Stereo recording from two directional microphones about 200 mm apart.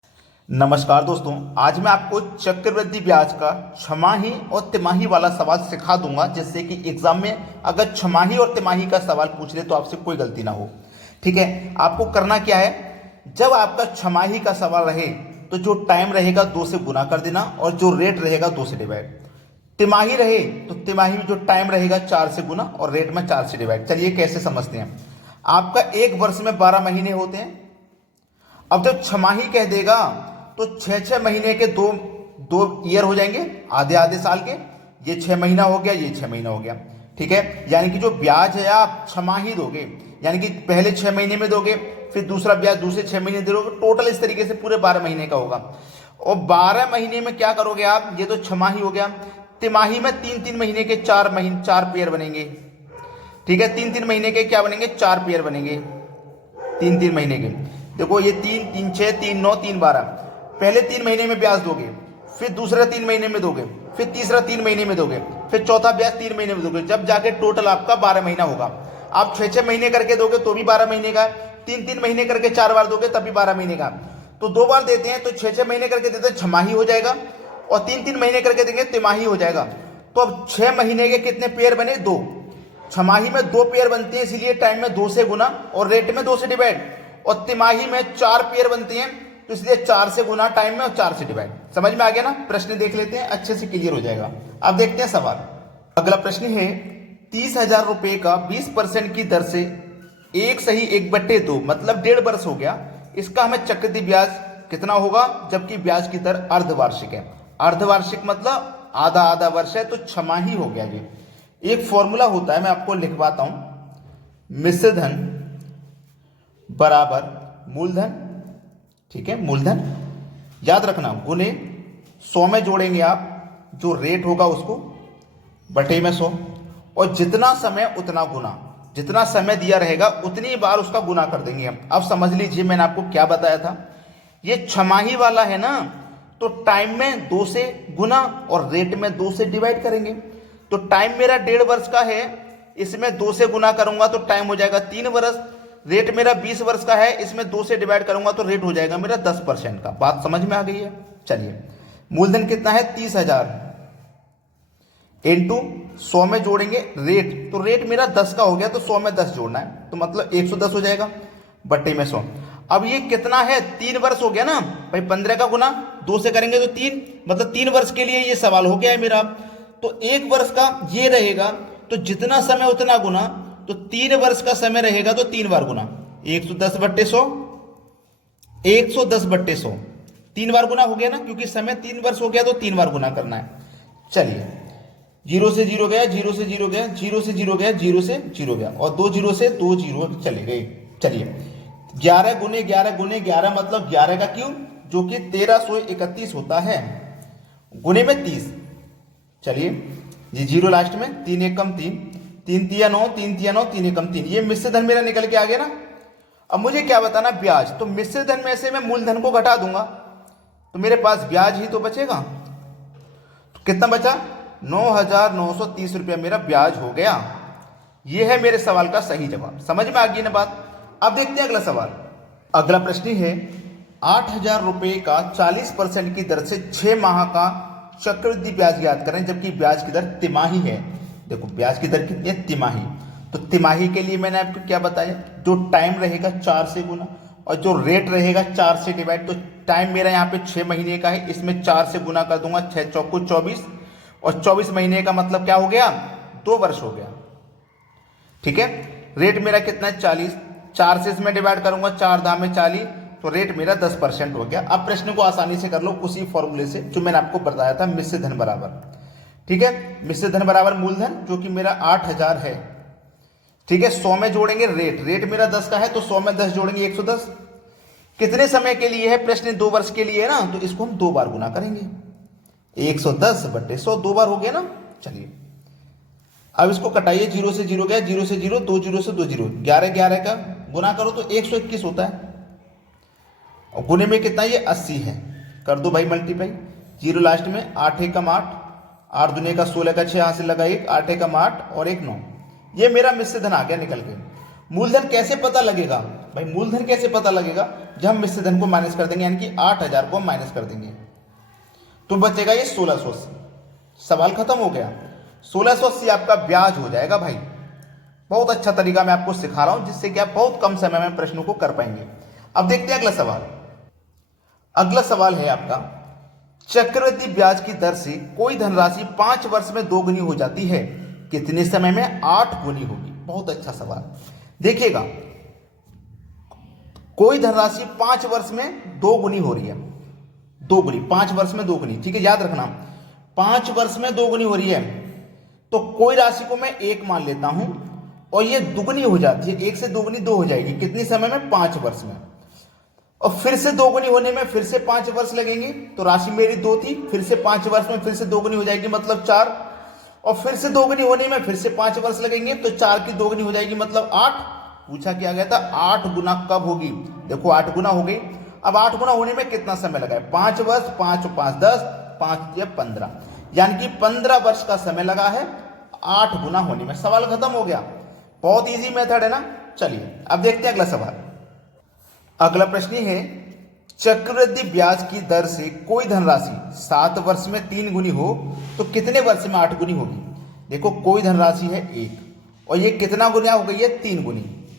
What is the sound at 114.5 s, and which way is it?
A man's voice, 20° right (ahead or behind).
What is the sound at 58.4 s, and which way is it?
A man's voice, 20° left (ahead or behind).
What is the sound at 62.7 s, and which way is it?
A man's voice, 10° right (ahead or behind).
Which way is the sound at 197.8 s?
25° right (ahead or behind).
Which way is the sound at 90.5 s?
10° right (ahead or behind).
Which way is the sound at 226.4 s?
15° right (ahead or behind).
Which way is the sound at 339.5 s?
15° right (ahead or behind).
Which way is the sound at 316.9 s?
15° right (ahead or behind).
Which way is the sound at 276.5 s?
25° right (ahead or behind).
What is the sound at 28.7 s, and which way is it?
A man's voice, 15° right (ahead or behind).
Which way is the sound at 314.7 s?
20° right (ahead or behind).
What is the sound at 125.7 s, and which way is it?
A man's voice, 25° right (ahead or behind).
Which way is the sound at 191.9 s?
25° right (ahead or behind).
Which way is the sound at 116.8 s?
25° right (ahead or behind).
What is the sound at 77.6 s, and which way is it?
A man's voice, 5° right (ahead or behind).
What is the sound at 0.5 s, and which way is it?
A man's voice, 15° right (ahead or behind).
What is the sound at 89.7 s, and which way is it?
Speech, 15° right (ahead or behind).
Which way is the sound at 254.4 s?
20° right (ahead or behind).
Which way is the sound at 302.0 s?
25° right (ahead or behind).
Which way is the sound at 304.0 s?
25° right (ahead or behind).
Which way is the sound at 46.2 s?
5° right (ahead or behind).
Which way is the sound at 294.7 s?
20° right (ahead or behind).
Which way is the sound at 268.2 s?
15° right (ahead or behind).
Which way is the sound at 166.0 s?
35° right (ahead or behind).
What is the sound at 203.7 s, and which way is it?
A man's voice, 20° right (ahead or behind).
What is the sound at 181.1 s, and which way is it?
Speech, 35° right (ahead or behind).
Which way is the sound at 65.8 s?
5° right (ahead or behind).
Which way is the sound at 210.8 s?
10° right (ahead or behind).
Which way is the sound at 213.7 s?
15° right (ahead or behind).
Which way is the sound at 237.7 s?
10° right (ahead or behind).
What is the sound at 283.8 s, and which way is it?
A man's voice, 20° right (ahead or behind).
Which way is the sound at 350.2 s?
20° right (ahead or behind).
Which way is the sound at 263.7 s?
15° right (ahead or behind).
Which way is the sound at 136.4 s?
10° right (ahead or behind).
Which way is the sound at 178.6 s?
35° right (ahead or behind).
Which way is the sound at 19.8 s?
15° right (ahead or behind).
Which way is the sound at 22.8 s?
15° right (ahead or behind).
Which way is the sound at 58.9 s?
Centre (ahead or behind).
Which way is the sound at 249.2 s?
10° right (ahead or behind).